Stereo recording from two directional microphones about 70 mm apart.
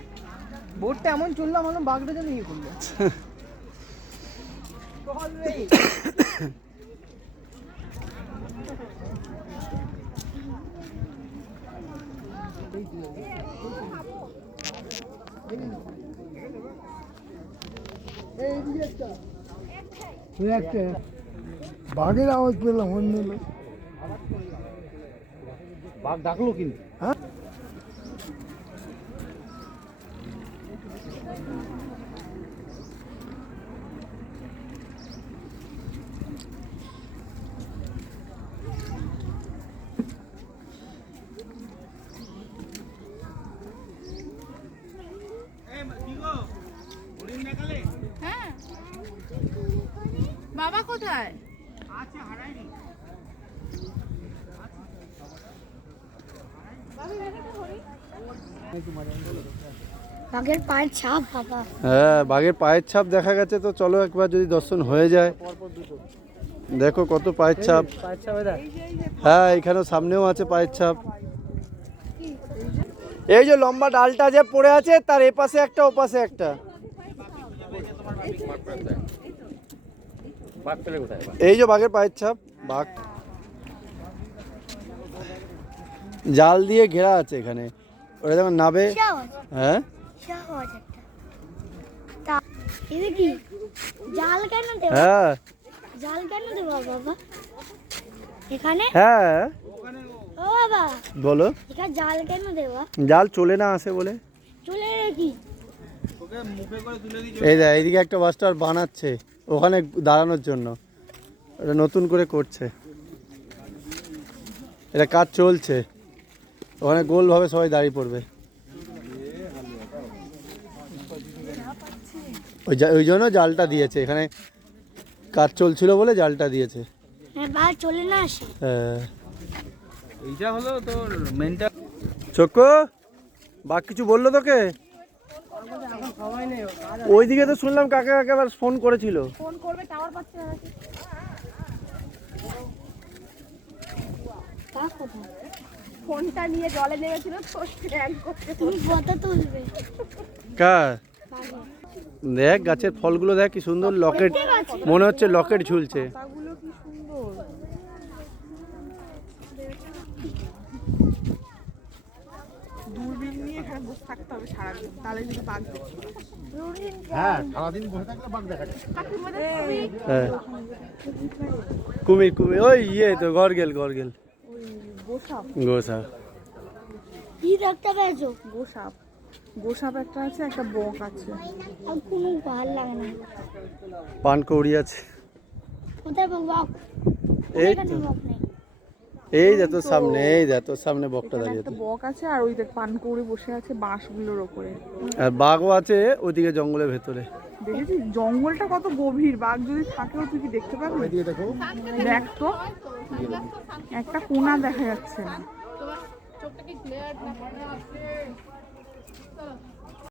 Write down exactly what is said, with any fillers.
বোটটা এমন চললাম আমরা বাঘটা যেন ইয়ে করলো। বাঘের আওয়াজ পেলাম অন্য বাঘ ডাকলো কিন্তু। হ্যাঁ বাবা কোথায় আছে? হারায়নি বাঘের পায়ের ছাপ বাবা। হ্যাঁ বাঘের পায়ের ছাপ দেখা গেছে, তো চলো একবার যদি দর্শন হয়ে যায়। দেখো কত পায়ের ছাপ। হ্যাঁ এখানেও সামনেও আছে পায়ের ছাপ। এই যে লম্বা ডালটা যে পড়ে আছে তার এপাশে একটা ওপাশে একটা। এই যে বাঘের পায়ের ছাপ। বাঘ জাল দিয়ে ঘেরা আছে এখানে, ওরা যখন নাবে। হ্যাঁ হ্যাঁ হ্যাঁ বলো জাল কেন দেবা? জাল চলে না আসে বলে। চলে কি এই দেখ এইদিকে একটা মাস্টার বানাচ্ছে ওখানে দাঁড়ানোর জন্য, এটা নতুন করে করছে, এটা কাজ চলছে। ওখানে গোলভাবে সবাই দাঁড়িয়ে পড়বে। ওই ওই জন্য জালটা দিয়েছে, এখানে কাজ চলছিল বলে জালটা দিয়েছে। হ্যাঁ চলে না আসে। হ্যাঁ এইটা হলো তোর মেন্টাল। চোখো বাঘ কিছু বললো তোকে? ওইদিকে তো শুনলাম কাকা কাকা আবার ফোন করেছিল। ফোন করবে টাওয়ার পাচ্ছে না নাকি? কাক কোথায়? ফোনটা নিয়ে জলে নেমেছিল তো ট্যাগ করতে। তুমি ফটো তুলবে কার? দেখ গাছের ফলগুলো দেখ কি সুন্দর, লকেট মনে হচ্ছে লকেট ঝুলছে। পাতাগুলো কি সুন্দর। দূরবীন নিয়ে এখানে বসে থাকতে হবে সারাদিন, তাহলে যদি বাঘ দেখি। হ্যাঁ সারাদিন বসে থাকলে বাঘ দেখা যায়। হ্যাঁ কুমির কুমির ওই ইয়ে তো গরগেল গরগেল গোসা গোসা কি দেখতে পেয়েছো? গোসাপ গোসাপ একটা আছে, একটা বক আছে। আর কোনো ভালো লাগে না। পানকৌড়ি আছে। কোথায় বক? এই তো এই যে তোর সামনে, এই যে তোর সামনে বকটা দাঁড়িয়ে আছে। বক আছে আর ওই দেখ পানকৌড়ি বসে আছে বাঁশগুলোর উপরে। আর বাঘও আছে ওইদিকে জঙ্গলের ভেতরে। দেখেছিস জঙ্গলটা কত গভীর, বাঘ যদি থাকেও তুই কি দেখতে পাবি? ওইদিকে দেখো, দেখ তো একটা কোণা দেখা যাচ্ছে না।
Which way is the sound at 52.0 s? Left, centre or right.
Centre.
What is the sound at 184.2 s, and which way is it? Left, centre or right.
Speech, left.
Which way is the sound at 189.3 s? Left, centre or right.
Left.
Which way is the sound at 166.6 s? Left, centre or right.
Right.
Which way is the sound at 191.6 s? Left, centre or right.
Right.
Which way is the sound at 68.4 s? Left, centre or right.
Centre.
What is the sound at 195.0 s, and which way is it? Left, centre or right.
Speech, centre.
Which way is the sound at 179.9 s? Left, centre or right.
Right.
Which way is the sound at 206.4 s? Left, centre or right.
Right.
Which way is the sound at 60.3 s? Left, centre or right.
Right.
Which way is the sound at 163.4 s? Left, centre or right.
Centre.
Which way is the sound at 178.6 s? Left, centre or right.
Right.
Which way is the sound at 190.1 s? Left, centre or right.
Left.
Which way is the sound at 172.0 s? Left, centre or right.
Centre.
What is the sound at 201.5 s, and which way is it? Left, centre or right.
A woman's voice, right.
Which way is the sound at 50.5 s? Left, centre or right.
Left.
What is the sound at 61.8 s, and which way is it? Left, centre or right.
Speech, centre.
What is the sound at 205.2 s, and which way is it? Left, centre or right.
Chatter, right.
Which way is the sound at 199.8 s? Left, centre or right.
Right.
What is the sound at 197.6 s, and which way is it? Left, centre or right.
Speech, right.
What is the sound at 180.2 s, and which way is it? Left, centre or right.
A woman's voice, right.